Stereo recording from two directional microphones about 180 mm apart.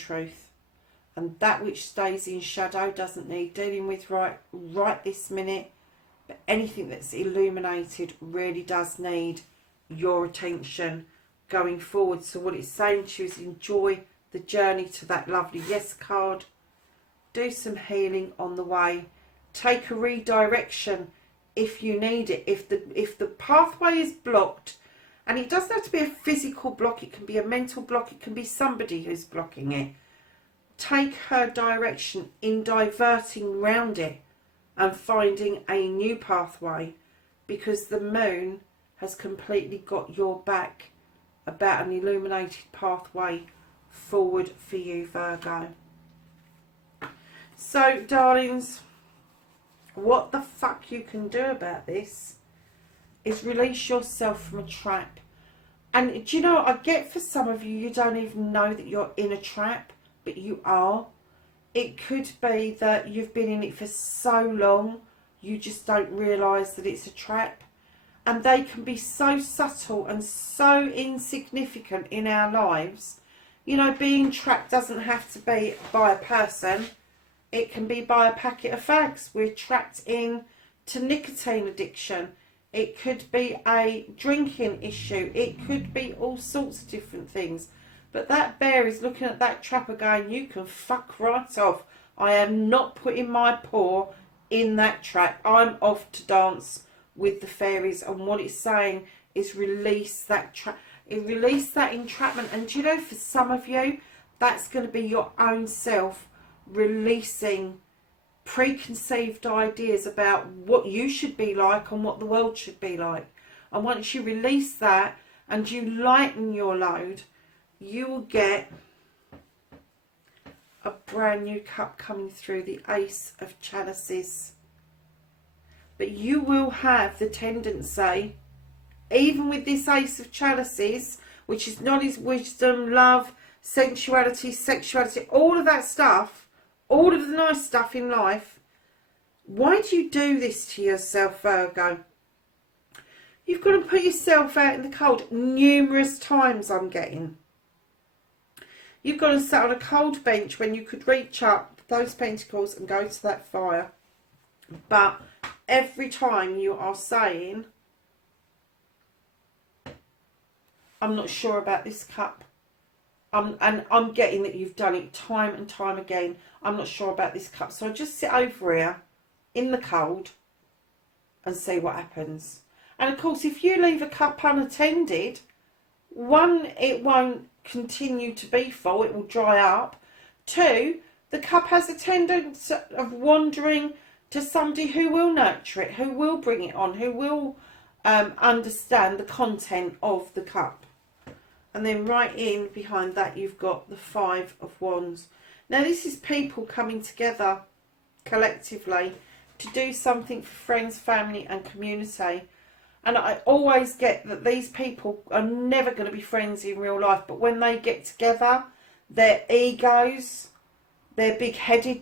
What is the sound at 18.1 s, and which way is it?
Speech, 50° left (ahead or behind).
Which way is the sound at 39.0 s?
50° left (ahead or behind).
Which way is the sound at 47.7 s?
50° left (ahead or behind).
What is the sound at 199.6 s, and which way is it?
A woman's voice, 45° left (ahead or behind).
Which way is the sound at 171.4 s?
35° left (ahead or behind).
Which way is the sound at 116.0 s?
50° left (ahead or behind).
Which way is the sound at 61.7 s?
45° left (ahead or behind).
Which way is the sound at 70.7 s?
45° left (ahead or behind).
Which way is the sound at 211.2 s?
40° left (ahead or behind).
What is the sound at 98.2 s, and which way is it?
A woman's voice, 45° left (ahead or behind).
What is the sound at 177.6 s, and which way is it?
Speech, 40° left (ahead or behind).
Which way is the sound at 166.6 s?
40° left (ahead or behind).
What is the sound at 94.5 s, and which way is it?
A woman's voice, 45° left (ahead or behind).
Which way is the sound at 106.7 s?
50° left (ahead or behind).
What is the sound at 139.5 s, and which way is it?
Speech, 50° left (ahead or behind).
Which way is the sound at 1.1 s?
45° left (ahead or behind).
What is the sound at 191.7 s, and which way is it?
Speech, 50° left (ahead or behind).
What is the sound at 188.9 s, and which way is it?
Speech, 40° left (ahead or behind).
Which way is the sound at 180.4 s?
45° left (ahead or behind).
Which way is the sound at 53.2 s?
45° left (ahead or behind).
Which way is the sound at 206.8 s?
40° left (ahead or behind).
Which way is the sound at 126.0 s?
50° left (ahead or behind).